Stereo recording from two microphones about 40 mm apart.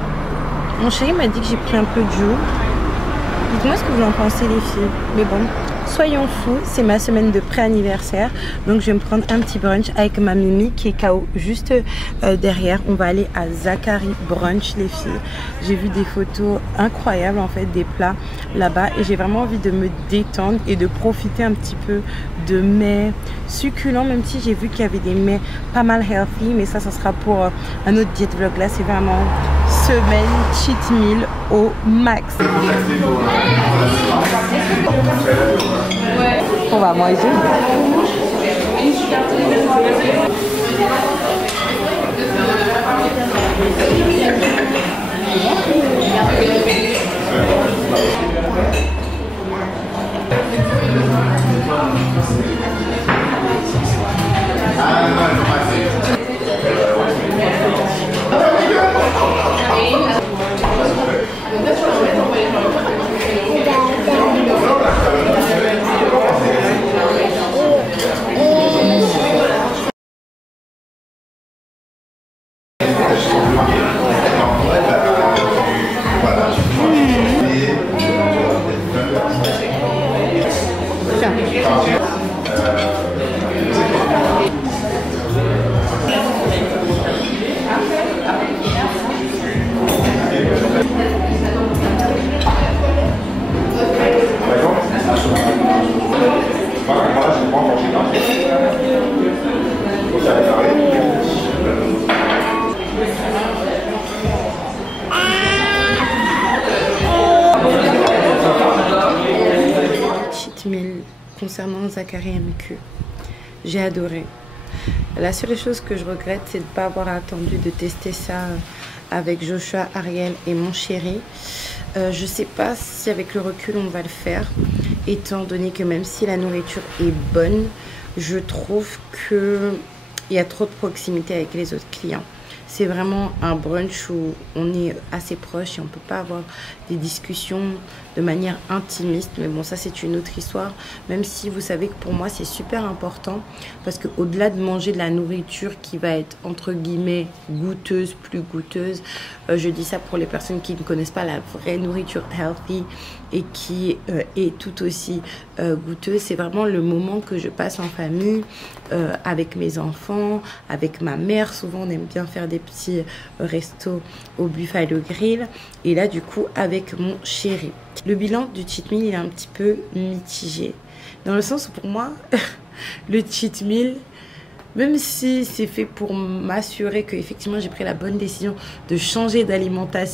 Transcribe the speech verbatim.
Mon chéri m'a dit que j'ai pris un peu du haut. Dites-moi ce que vous en pensez les filles. Mais bon, soyons fous, c'est ma semaine de pré-anniversaire. Donc je vais me prendre un petit brunch avec ma Mimi qui est K O juste euh, derrière. On va aller à Zachary Brunch les filles. J'ai vu des photos incroyables en fait, des plats là-bas. Et j'ai vraiment envie de me détendre et de profiter un petit peu de mets succulents. Même si j'ai vu qu'il y avait des mets pas mal healthy. Mais ça, ça sera pour euh, un autre diet vlog. Là, c'est vraiment semaine cheat meal au max. On va manger. Concernant Zachary M Q, j'ai adoré. La seule chose que je regrette, c'est de ne pas avoir attendu de tester ça avec Joshua, Ariel et mon chéri. Euh, je ne sais pas si avec le recul on va le faire, étant donné que même si la nourriture est bonne, je trouve qu'il y a trop de proximité avec les autres clients. C'est vraiment un brunch où on est assez proche et on ne peut pas avoir des discussions de manière intimiste. Mais bon, ça c'est une autre histoire. Même si vous savez que pour moi c'est super important. Parce qu'au-delà de manger de la nourriture qui va être entre guillemets goûteuse, plus goûteuse. Euh, je dis ça pour les personnes qui ne connaissent pas la vraie nourriture healthy et qui euh, est tout aussi euh, goûteuse. C'est vraiment le moment que je passe en famille euh, avec mes enfants, avec ma mère. Souvent on aime bien faire des petits restos au Buffalo Grill. Et là du coup avec mon chéri. Le bilan du cheat meal il est un petit peu mitigé. Dans le sens où pour moi, le cheat meal, même si c'est fait pour m'assurer que effectivement j'ai pris la bonne décision de changer d'alimentation,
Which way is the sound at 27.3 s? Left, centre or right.
Centre.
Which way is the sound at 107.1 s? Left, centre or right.
Centre.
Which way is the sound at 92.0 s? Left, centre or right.
Centre.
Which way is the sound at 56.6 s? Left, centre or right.
Centre.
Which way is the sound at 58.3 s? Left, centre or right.
Centre.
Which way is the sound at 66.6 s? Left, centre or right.
Centre.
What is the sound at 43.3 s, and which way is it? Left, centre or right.
Speech, centre.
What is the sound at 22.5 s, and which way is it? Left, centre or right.
Speech, centre.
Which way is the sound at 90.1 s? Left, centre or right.
Centre.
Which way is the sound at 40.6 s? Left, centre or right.
Centre.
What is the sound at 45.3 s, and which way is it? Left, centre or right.
Speech, centre.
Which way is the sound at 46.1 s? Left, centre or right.
Centre.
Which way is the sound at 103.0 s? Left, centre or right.
Centre.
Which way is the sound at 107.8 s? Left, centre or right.
Centre.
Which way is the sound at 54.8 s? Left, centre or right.
Centre.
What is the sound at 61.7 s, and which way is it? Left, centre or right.
Chatter, centre.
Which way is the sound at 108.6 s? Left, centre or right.
Centre.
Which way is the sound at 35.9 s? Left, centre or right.
Centre.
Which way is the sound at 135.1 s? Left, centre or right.
Centre.